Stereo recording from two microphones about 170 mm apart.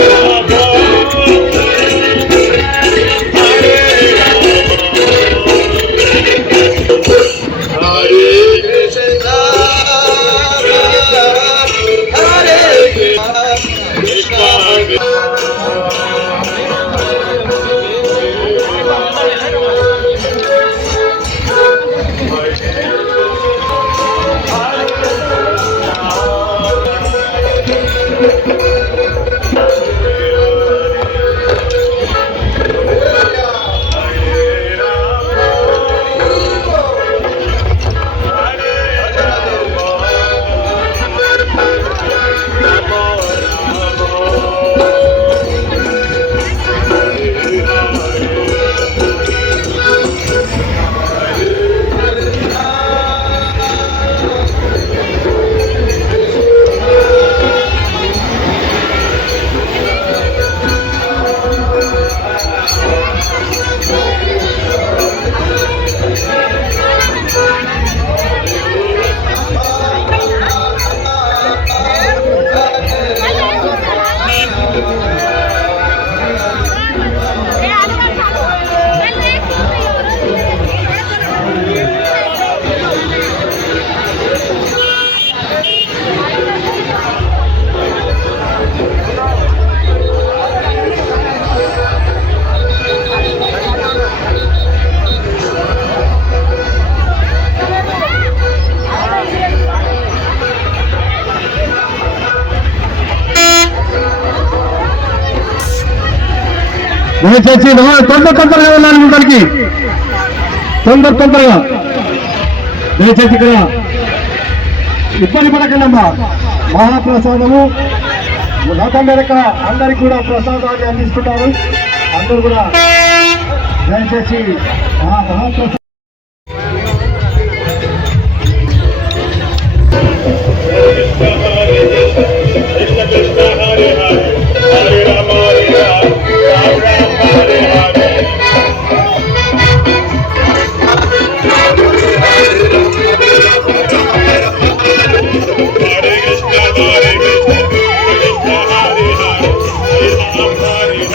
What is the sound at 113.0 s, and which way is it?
A man's voice, 35° left (ahead or behind).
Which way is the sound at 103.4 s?
60° right (ahead or behind).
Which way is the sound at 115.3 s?
25° left (ahead or behind).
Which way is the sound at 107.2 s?
25° left (ahead or behind).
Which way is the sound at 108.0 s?
25° left (ahead or behind).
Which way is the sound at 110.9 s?
20° left (ahead or behind).